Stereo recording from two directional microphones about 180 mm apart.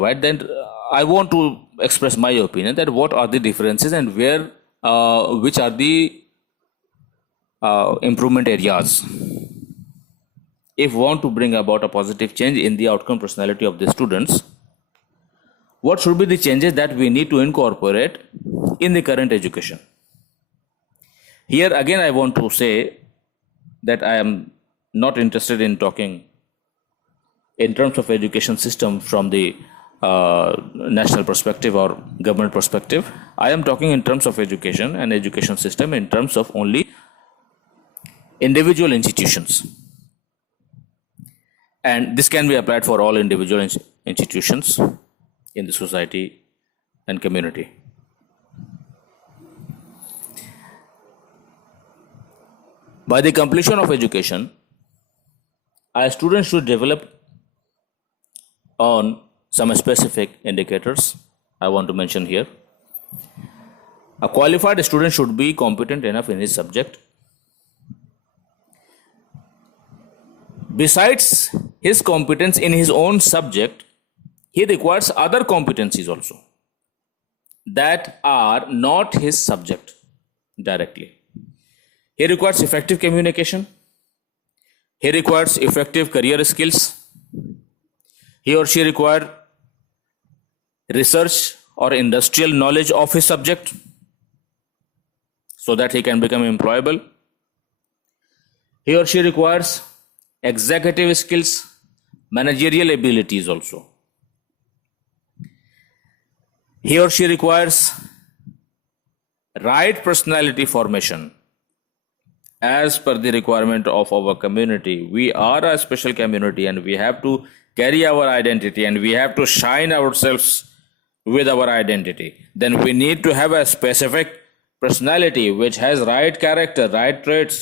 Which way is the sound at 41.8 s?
65° left (ahead or behind).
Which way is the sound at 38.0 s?
60° left (ahead or behind).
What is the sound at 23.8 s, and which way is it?
Speech, 75° left (ahead or behind).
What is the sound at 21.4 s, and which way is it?
Speech, 60° left (ahead or behind).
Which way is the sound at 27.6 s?
50° left (ahead or behind).